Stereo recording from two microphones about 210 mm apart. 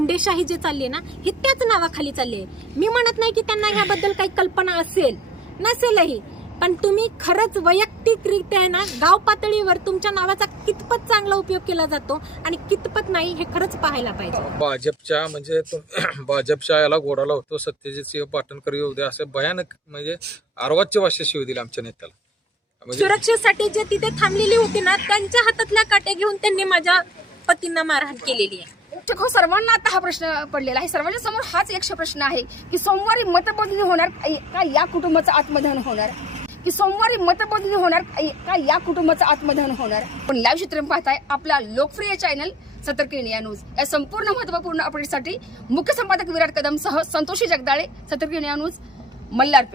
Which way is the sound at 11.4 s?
25° right (ahead or behind).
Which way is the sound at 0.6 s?
25° right (ahead or behind).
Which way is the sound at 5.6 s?
5° right (ahead or behind).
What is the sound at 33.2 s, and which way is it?
A woman's voice, 10° left (ahead or behind).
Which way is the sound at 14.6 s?
5° left (ahead or behind).